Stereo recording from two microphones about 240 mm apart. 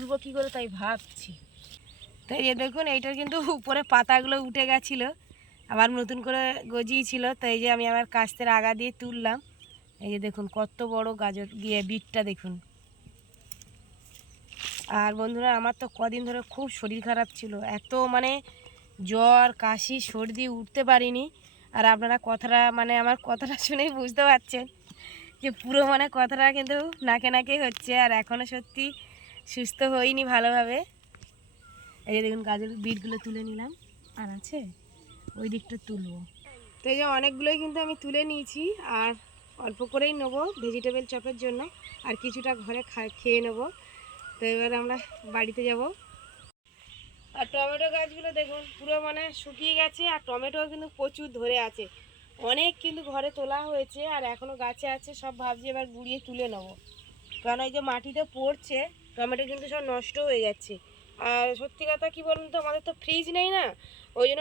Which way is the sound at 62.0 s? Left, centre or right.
Left.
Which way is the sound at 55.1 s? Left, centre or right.
Centre.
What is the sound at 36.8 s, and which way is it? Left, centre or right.
Speech, centre.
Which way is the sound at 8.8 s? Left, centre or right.
Centre.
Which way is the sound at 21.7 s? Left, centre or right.
Right.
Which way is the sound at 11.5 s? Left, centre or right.
Centre.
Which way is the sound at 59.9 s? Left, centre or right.
Left.